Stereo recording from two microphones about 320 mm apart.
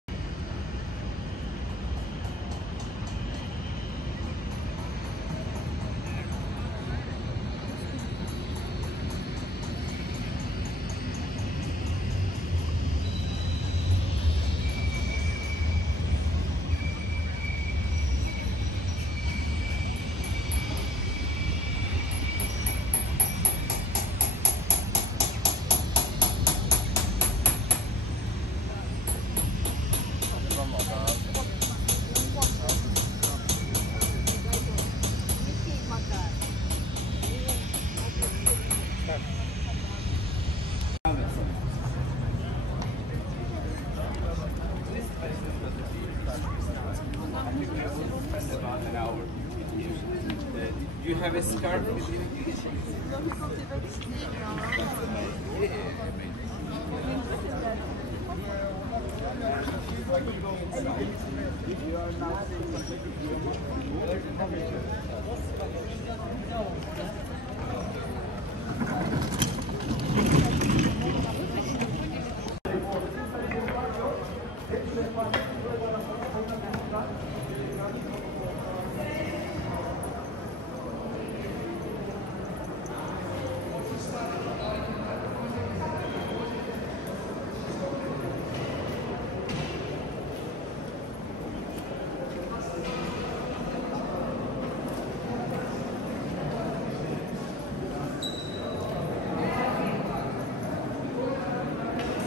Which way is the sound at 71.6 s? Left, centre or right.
Right.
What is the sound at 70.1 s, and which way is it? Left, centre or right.
Vehicle, right.